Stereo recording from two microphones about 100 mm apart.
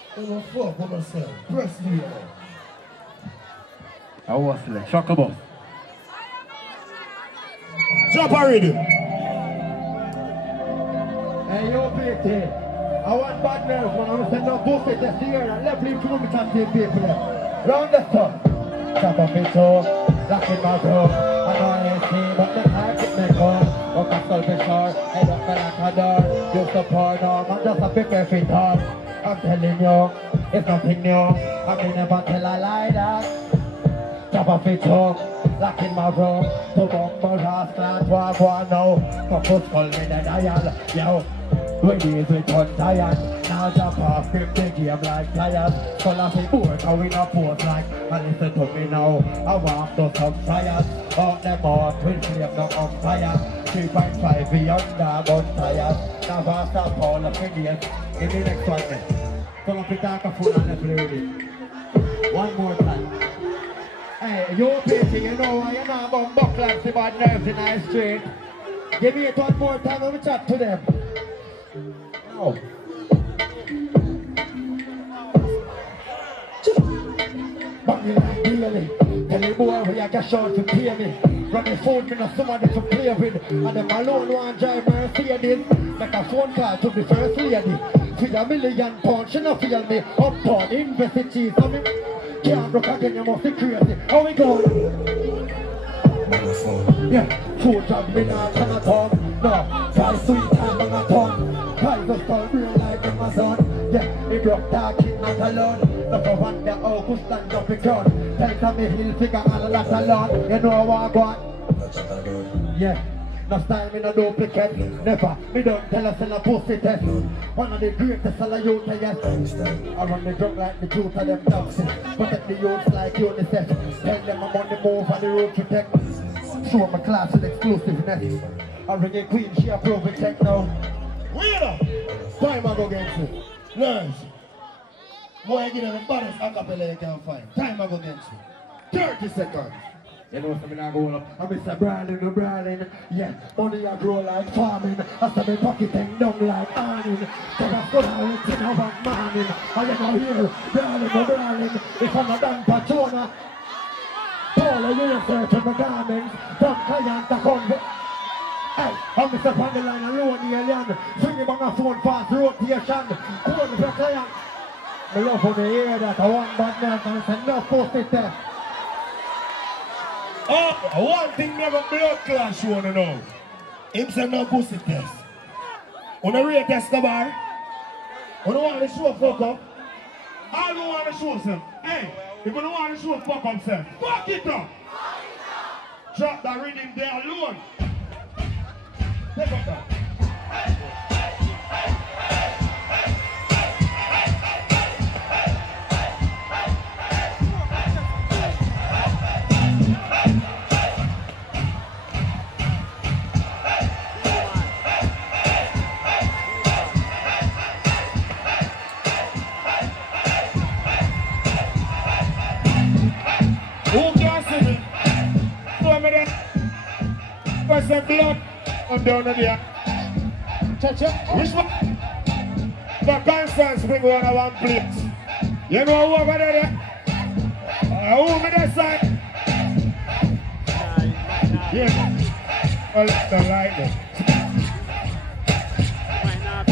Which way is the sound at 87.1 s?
55° right (ahead or behind).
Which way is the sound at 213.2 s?
35° right (ahead or behind).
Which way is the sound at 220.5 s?
35° right (ahead or behind).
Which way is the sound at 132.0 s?
50° right (ahead or behind).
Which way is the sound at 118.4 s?
45° right (ahead or behind).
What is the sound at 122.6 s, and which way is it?
Speech, 45° right (ahead or behind).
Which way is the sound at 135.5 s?
55° right (ahead or behind).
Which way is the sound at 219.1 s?
35° right (ahead or behind).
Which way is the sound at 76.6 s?
55° right (ahead or behind).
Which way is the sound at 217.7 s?
40° right (ahead or behind).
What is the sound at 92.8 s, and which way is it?
Speech, 55° right (ahead or behind).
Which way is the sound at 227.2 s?
30° right (ahead or behind).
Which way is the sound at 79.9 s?
50° right (ahead or behind).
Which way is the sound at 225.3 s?
35° right (ahead or behind).